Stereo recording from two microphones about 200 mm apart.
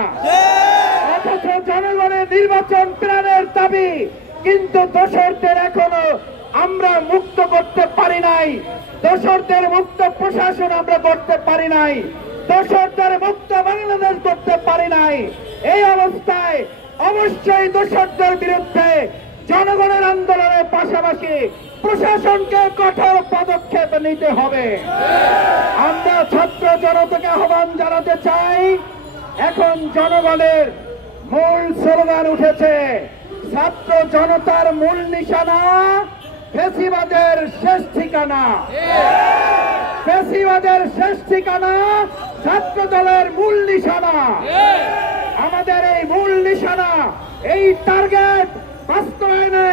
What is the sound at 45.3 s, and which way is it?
A man's voice, 50° right (ahead or behind).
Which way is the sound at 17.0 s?
40° right (ahead or behind).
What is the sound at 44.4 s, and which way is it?
Speech, 30° right (ahead or behind).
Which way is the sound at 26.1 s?
45° right (ahead or behind).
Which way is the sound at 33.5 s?
45° right (ahead or behind).